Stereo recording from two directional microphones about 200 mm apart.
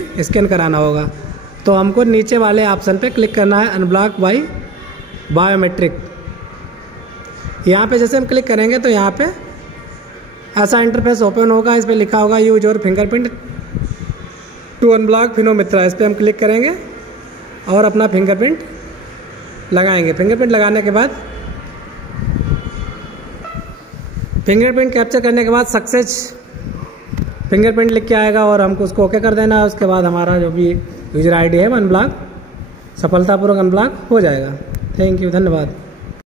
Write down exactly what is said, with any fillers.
Scan कराना होगा। तो हमको नीचे वाले ऑप्शन पे क्लिक करना है, अनब्लॉक बाय बायोमेट्रिक। यहाँ पे जैसे हम क्लिक करेंगे तो यहाँ पे ऐसा इंटरफेस ओपन होगा। इस पर लिखा होगा use your fingerprint to unblock फिनोमित्रा। इस पर हम क्लिक करेंगे और अपना फिंगरप्रिंट लगाएंगे। फिंगरप्रिंट लगाने के बाद फिंगरप्रिंट कैप्चर करने के बाद सक्सेस फिंगरप्रिंट लिख के आएगा और हमको उसको ओके कर देना है। उसके बाद हमारा जो भी यूजर आईडी है वो अनब्लॉक सफलतापूर्वक अनब्लॉक हो जाएगा। थैंक यू, धन्यवाद।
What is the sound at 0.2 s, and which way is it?
Speech, 25° right (ahead or behind).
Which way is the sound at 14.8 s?
30° right (ahead or behind).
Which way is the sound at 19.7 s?
25° right (ahead or behind).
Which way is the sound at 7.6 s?
25° right (ahead or behind).